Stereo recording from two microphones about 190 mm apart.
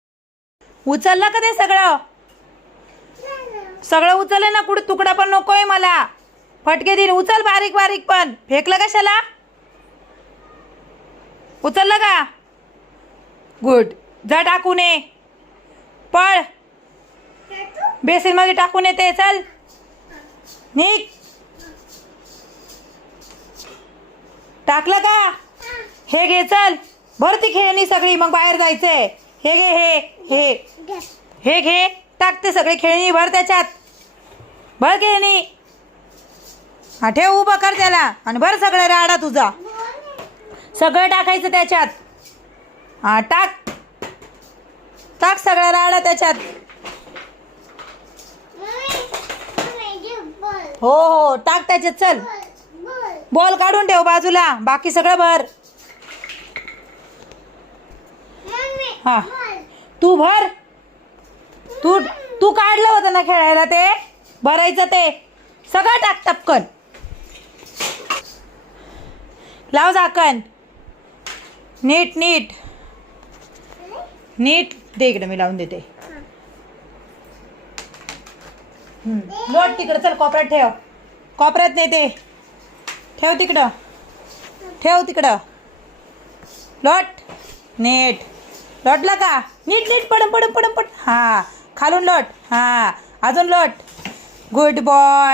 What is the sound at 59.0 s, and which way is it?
A woman's voice, 25° right (ahead or behind).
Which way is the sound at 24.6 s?
15° right (ahead or behind).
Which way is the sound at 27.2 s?
20° right (ahead or behind).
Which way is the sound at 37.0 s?
Centre (ahead or behind).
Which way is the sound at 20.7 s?
15° right (ahead or behind).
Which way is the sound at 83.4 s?
20° right (ahead or behind).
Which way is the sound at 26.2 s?
5° right (ahead or behind).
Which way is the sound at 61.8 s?
30° right (ahead or behind).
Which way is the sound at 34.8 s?
10° right (ahead or behind).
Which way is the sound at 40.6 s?
25° right (ahead or behind).